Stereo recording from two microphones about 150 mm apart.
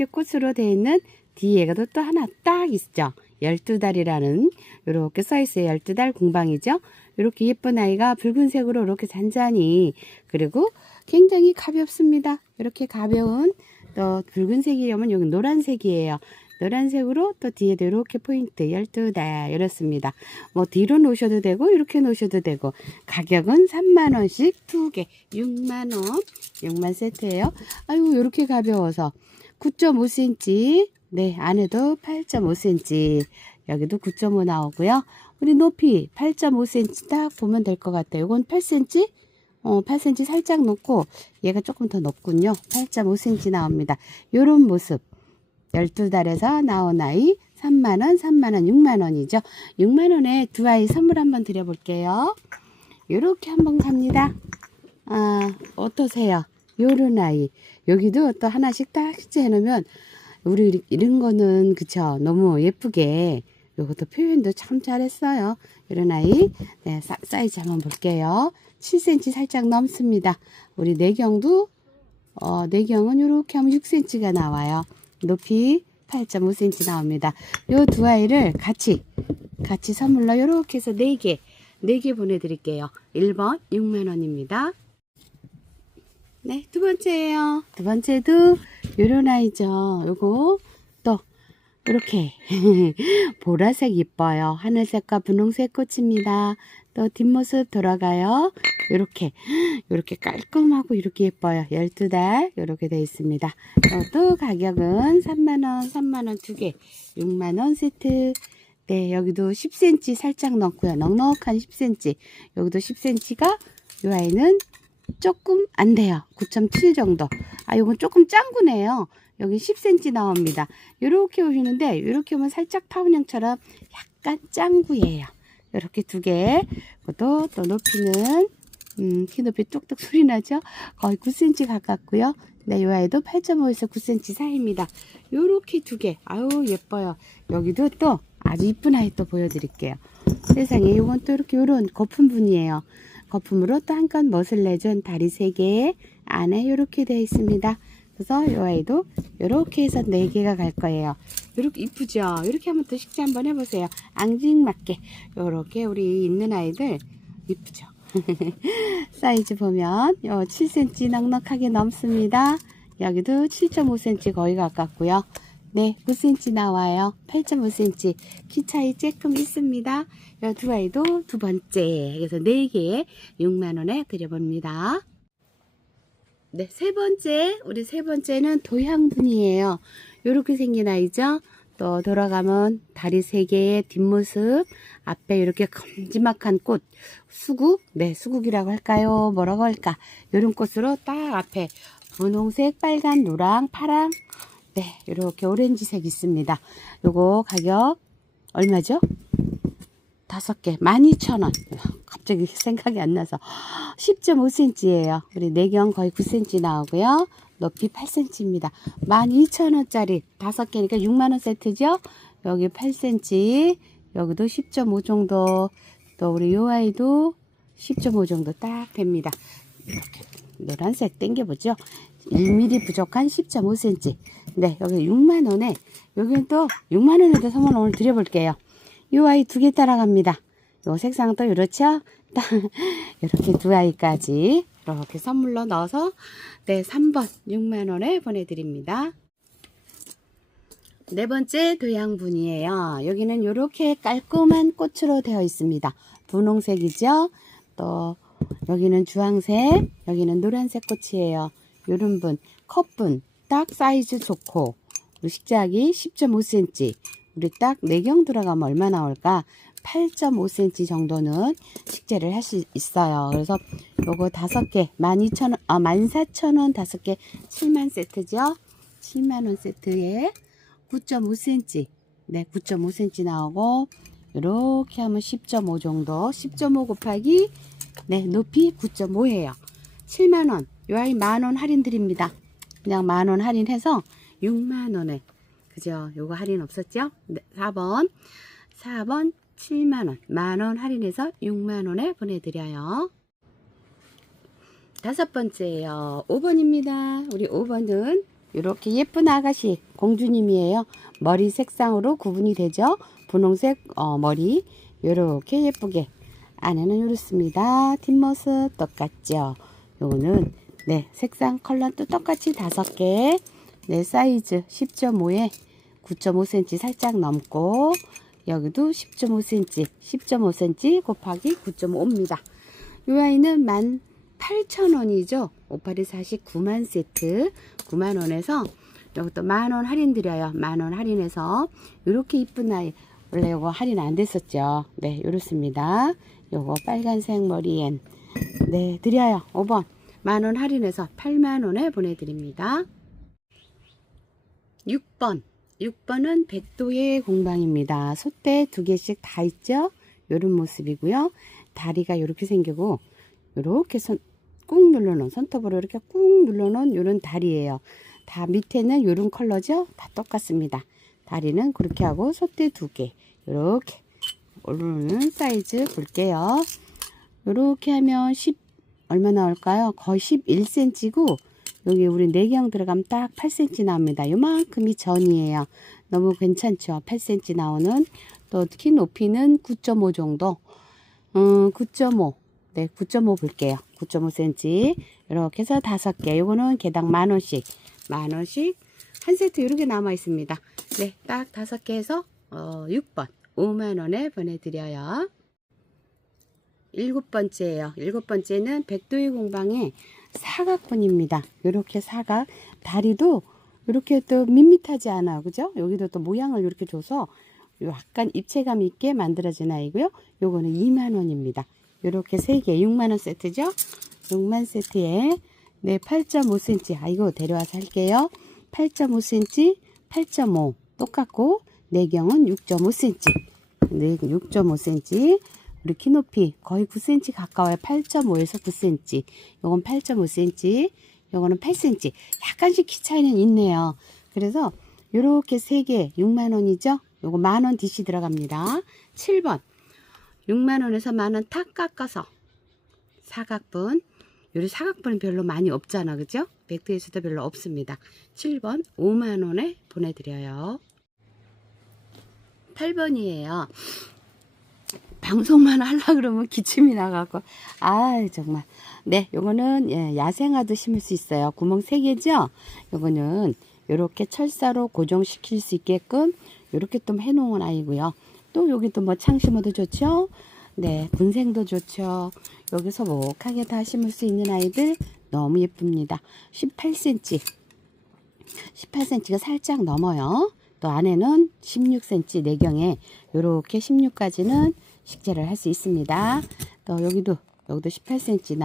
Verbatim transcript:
꽃으로 되어 있는 뒤에가도 또 하나 딱 있죠. 열두 달이라는 이렇게 써있어요. 열두 달 공방이죠. 이렇게 예쁜 아이가 붉은색으로 이렇게 잔잔히, 그리고 굉장히 가볍습니다. 이렇게 가벼운, 또 붉은색이라면 여기 노란색이에요. 노란색으로 또 뒤에도 이렇게 포인트 열두 달 이렇습니다. 뭐 뒤로 놓으셔도 되고 이렇게 놓으셔도 되고, 가격은 삼만 원씩 두 개 육만 원, 육만 세트예요. 아이고 이렇게 가벼워서 구 점 오 센티미터, 네 안에도 팔 점 오 센티미터, 여기도 구 점 오 나오고요. 우리 높이 팔 점 오 센티미터 딱 보면 될 것 같아요. 이건 팔 센티미터, 어, 팔 센티미터 살짝 높고 얘가 조금 더 높군요. 팔 점 오 센티미터 나옵니다. 요런 모습, 열두 달에서 나온 아이 삼만 원, 삼만 원, 육만 원이죠. 육만 원에 두 아이 선물 한번 드려볼게요. 요렇게 한번 갑니다. 아, 어떠세요? 요런 아이. 여기도 또 하나씩 딱 식재해 놓으면, 우리 이런 거는 그쵸, 너무 예쁘게, 요것도 표현도 참 잘했어요. 이런 아이. 네, 사, 사이즈 한번 볼게요. 칠 센티미터 살짝 넘습니다. 우리 내경도 어, 내경은 요렇게 하면 육 센티미터가 나와요. 높이 팔 점 오 센티미터 나옵니다. 요 두 아이를 같이 같이 선물로 요렇게 해서 네 개 네 개 보내드릴게요. 일 번 육만 원입니다. 네, 두 번째예요. 두 번째도 요런 아이죠. 요거 또 이렇게 보라색 이뻐요. 하늘색과 분홍색 꽃입니다. 또 뒷모습 돌아가요. 요렇게 요렇게 깔끔하고 이렇게 예뻐요. 열두 달 요렇게 되어 있습니다. 또 가격은 삼만 원, 삼만 원 두 개 육만 원 세트. 네, 여기도 십 센티미터 살짝 넣고요. 넉넉한 십 센티미터. 여기도 십 센티미터가 요 아이는 조금 안 돼요. 구 점 칠 정도. 아, 요건 조금 짱구네요. 여기 십 센티미터 나옵니다. 요렇게 오시는데, 요렇게 오면 살짝 타원형처럼 약간 짱구예요. 요렇게 두 개. 그것도 또 높이는, 음, 키 높이 뚝뚝 소리 나죠? 거의 구 센티미터 가깝고요. 네, 요 아이도 팔 점 오에서 구 센티미터 사이입니다. 요렇게 두 개. 아유, 예뻐요. 여기도 또 아주 이쁜 아이 또 보여드릴게요. 세상에, 요건 또 이렇게 요런 거품분이에요. 거품으로 또 한 건 멋을 내준 다리 세 개 안에 요렇게 되어 있습니다. 그래서 요 아이도 요렇게 해서 네 개가 갈 거예요. 요렇게 이쁘죠? 이렇게 한번 또 식재 한번 해보세요. 앙증맞게 요렇게 우리 있는 아이들 이쁘죠? 사이즈 보면 요 칠 센티미터 넉넉하게 넘습니다. 여기도 칠 점 오 센티미터 거의 가깝고요. 네, 구 센티미터 나와요. 팔 점 오 센티미터 키 차이 조금 있습니다. 이 두 아이도 두 번째, 그래서 네 개 육만 원에 드려봅니다. 네, 세 번째, 우리 세 번째는 도향분이에요. 요렇게 생긴 아이죠. 또 돌아가면 다리 세 개의 뒷모습, 앞에 이렇게 큼지막한 꽃, 수국, 네, 수국이라고 할까요? 뭐라고 할까? 요런 꽃으로 딱 앞에 분홍색, 빨간, 노랑, 파랑, 네, 이렇게 오렌지색 있습니다. 요거 가격 얼마죠? 다섯 개 만 이천 원. 갑자기 생각이 안 나서 십 점 오 센티미터예요. 우리 내경 거의 구 센티미터 나오고요. 높이 팔 센티미터입니다. 만 이천 원짜리 다섯 개니까 육만 원 세트죠. 여기 팔 센티미터, 여기도 십 점 오 정도, 또 우리 요 아이도 십 점 오 정도 딱 됩니다. 이렇게 노란색 당겨보죠. 일 밀리미터 부족한 십 점 오 센티미터. 네, 여기 육만 원에, 여기는 또 육만 원에도 선물 오늘 드려볼게요. 이 아이 두 개 따라갑니다. 요 색상은 또 이렇죠? 이렇게 두 아이까지 이렇게 선물로 넣어서, 네, 삼 번 육만 원에 보내드립니다. 네 번째 도향분이에요. 여기는 이렇게 깔끔한 꽃으로 되어 있습니다. 분홍색이죠? 또 여기는 주황색, 여기는 노란색 꽃이에요. 요런 분, 컵분, 딱 사이즈 좋고 식자기 십 점 오 센티미터, 우리 딱 내경 들어가면 얼마 나올까? 팔 점 오 센티미터 정도는 식재를 할 수 있어요. 그래서 요거 다섯 개 만 이천 원, 아, 만 사천 원 다섯 개 칠만 세트죠. 칠만 원 세트에 구 점 오 센티미터, 네, 구 점 오 센티미터 나오고, 이렇게 하면 십 점 오 정도, 십 점 오 곱하기, 네, 높이 구 점 오예요. 칠만 원, 요 아이 만 원 할인 드립니다. 그냥 만 원 할인해서 육만 원에, 그죠? 요거 할인 없었죠? 네, 사 번, 사 번 칠만 원, 만 원 할인해서 육만 원에 보내드려요. 다섯 번째예요. 오 번입니다. 우리 오 번은 이렇게 예쁜 아가씨 공주님이에요. 머리 색상으로 구분이 되죠. 분홍색 어, 머리 이렇게 예쁘게, 안에는 이렇습니다. 뒷모습 똑같죠. 요거는 네, 색상 컬러도 똑같이 다섯 개, 네, 사이즈 십 점 오에 구 점 오 센티미터 살짝 넘고, 여기도 십 점 오 센티미터, 십 점 오 센티미터 곱하기 구 점 오입니다. 이 아이는 만 팔천 원이죠. 오팔이 사십구만 세트, 구만 원에서 이것도 만 원 할인 드려요. 만 원 할인해서 이렇게 이쁜 아이, 원래 이거 할인 안 됐었죠. 네, 이렇습니다. 요거 빨간색 머리엔, 네, 드려요. 오 번 만 원 할인해서 팔만 원에 보내드립니다. 육 번, 육 번은 백도의 공방입니다. 솥대 두 개씩 다 있죠. 요런 모습이고요. 다리가 이렇게 생기고, 이렇게 손 꾹 눌러놓은, 손톱으로 이렇게 꾹 눌러놓은 요런 다리예요. 다 밑에는 요런 컬러죠. 다 똑같습니다. 다리는 그렇게 하고, 솥대 두 개, 요렇게 오르는 사이즈 볼게요. 요렇게 하면 십 얼마 나올까요? 거의 십일 센티미터고, 여기 우리 내경 들어가면 딱 팔 센티미터 나옵니다. 요만큼이 전이에요. 너무 괜찮죠? 팔 센티미터 나오는. 또 키 높이는 구 점 오 정도. 음, 구 점 오. 네, 구 점 오 볼게요. 구 점 오 센티미터. 이렇게 해서 다섯 개. 요거는 개당 만 원씩. 만 원씩. 한 세트 이렇게 남아 있습니다. 네, 딱 다섯 개 해서, 어, 육 번. 오만 원에 보내드려요. 일곱 번째예요. 일곱 번째는 백도의 공방의 사각분입니다. 이렇게 사각, 다리도 이렇게 또 밋밋하지 않아, 그죠? 여기도 또 모양을 이렇게 줘서 약간 입체감 있게 만들어진 아이고요. 요거는 이만 원입니다. 이렇게 세 개 육만 원 세트죠? 육만 세트에, 네, 팔 점 오 센티미터. 아, 이거 데려와서 할게요. 팔 점 오 센티미터, 팔 점 오 똑같고, 내경은 육 점 오 센티미터. 네, 육 점 오 센티미터. 우리 키 높이 거의 구 센티미터 가까워요. 팔 점 오에서 구 센티미터. 요건 팔 점 오 센티미터. 요거는 팔 센티미터. 약간씩 키 차이는 있네요. 그래서 요렇게 세 개 육만 원이죠. 요거 만 원 디씨 들어갑니다. 칠 번. 육만 원에서 만 원 탁 깎아서 사각분. 요리 사각분은 별로 많이 없잖아, 그죠? 백도에서도 별로 없습니다. 칠 번 오만 원에 보내드려요. 팔 번이에요. 방송만 하려고 그러면 기침이 나가고, 아, 정말. 네, 요거는 예, 야생화도 심을 수 있어요. 구멍 세 개죠? 요거는 요렇게 철사로 고정시킬 수 있게끔 요렇게 좀 해놓은 아이고요. 또 여기도 뭐 창 심어도 좋죠? 네, 분생도 좋죠. 여기서 목하게 다 심을 수 있는 아이들 너무 예쁩니다. 십팔 센티미터. 십팔 센티미터가 살짝 넘어요. 또 안에는 십육 센티미터 내경에 요렇게 십육까지는 식재를 할 수 있습니다. 또 여기도 여기도 십팔 센티미터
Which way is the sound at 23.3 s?
15° left (ahead or behind).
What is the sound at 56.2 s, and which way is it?
Speech, 25° left (ahead or behind).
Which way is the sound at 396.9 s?
5° left (ahead or behind).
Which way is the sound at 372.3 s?
15° left (ahead or behind).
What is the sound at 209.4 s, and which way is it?
Speech, 20° left (ahead or behind).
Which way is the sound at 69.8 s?
30° left (ahead or behind).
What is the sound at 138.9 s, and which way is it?
Speech, 30° left (ahead or behind).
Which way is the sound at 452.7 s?
5° left (ahead or behind).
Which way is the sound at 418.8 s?
15° left (ahead or behind).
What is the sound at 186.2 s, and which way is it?
Speech, 10° left (ahead or behind).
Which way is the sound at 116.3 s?
Centre (ahead or behind).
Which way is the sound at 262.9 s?
30° left (ahead or behind).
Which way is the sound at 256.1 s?
15° left (ahead or behind).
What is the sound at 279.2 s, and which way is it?
A woman's voice, 10° left (ahead or behind).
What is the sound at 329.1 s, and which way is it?
Speech, 10° left (ahead or behind).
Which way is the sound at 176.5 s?
Centre (ahead or behind).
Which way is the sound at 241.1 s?
Centre (ahead or behind).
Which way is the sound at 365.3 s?
10° left (ahead or behind).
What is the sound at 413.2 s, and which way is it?
Speech, centre (ahead or behind).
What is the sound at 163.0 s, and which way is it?
Speech, 10° left (ahead or behind).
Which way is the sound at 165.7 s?
30° left (ahead or behind).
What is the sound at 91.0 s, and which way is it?
Speech, 15° left (ahead or behind).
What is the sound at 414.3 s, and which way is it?
A woman's voice, 15° left (ahead or behind).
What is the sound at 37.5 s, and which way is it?
Speech, 30° left (ahead or behind).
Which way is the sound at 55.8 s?
40° left (ahead or behind).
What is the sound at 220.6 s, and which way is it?
A woman's voice, 25° left (ahead or behind).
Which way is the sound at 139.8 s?
15° left (ahead or behind).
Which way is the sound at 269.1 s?
60° left (ahead or behind).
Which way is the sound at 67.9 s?
25° left (ahead or behind).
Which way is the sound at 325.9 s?
10° left (ahead or behind).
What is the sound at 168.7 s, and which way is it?
Speech, 10° left (ahead or behind).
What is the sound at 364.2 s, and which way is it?
Speech, centre (ahead or behind).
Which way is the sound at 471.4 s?
Centre (ahead or behind).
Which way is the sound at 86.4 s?
Centre (ahead or behind).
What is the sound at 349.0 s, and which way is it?
A woman's voice, 15° left (ahead or behind).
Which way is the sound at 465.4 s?
10° left (ahead or behind).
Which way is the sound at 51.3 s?
45° left (ahead or behind).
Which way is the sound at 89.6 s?
45° left (ahead or behind).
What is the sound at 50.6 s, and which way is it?
Speech, 30° left (ahead or behind).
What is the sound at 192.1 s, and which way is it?
Speech, 10° left (ahead or behind).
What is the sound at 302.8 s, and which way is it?
Speech, 15° left (ahead or behind).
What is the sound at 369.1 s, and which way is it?
A woman's voice, 20° left (ahead or behind).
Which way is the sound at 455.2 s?
5° left (ahead or behind).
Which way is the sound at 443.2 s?
5° left (ahead or behind).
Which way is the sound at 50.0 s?
45° left (ahead or behind).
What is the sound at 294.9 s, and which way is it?
Speech, centre (ahead or behind).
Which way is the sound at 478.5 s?
15° left (ahead or behind).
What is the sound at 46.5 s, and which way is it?
Speech, 20° left (ahead or behind).